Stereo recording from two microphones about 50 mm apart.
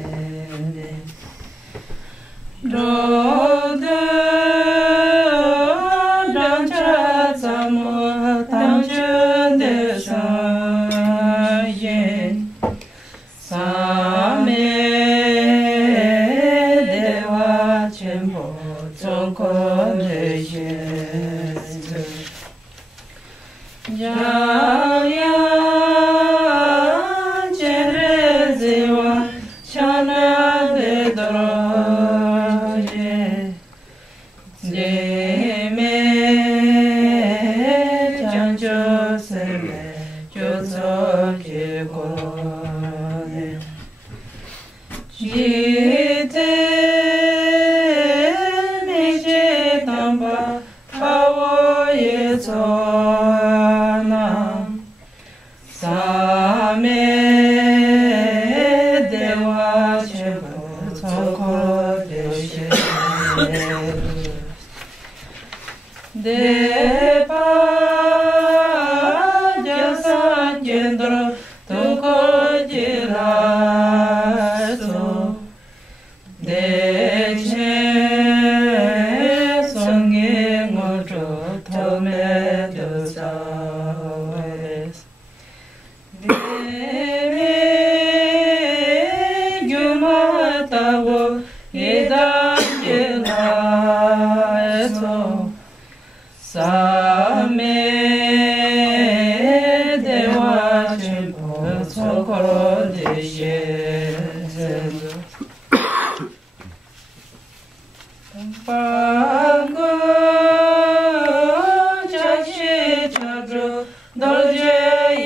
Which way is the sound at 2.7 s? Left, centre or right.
Centre.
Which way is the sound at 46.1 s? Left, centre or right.
Centre.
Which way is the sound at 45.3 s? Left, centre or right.
Centre.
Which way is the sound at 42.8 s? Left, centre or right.
Centre.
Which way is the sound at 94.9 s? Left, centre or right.
Centre.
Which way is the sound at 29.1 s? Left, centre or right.
Centre.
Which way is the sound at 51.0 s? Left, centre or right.
Centre.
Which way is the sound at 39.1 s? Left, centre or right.
Centre.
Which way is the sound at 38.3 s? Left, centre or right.
Centre.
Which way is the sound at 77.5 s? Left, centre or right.
Centre.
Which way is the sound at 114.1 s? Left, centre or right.
Centre.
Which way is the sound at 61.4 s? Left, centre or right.
Centre.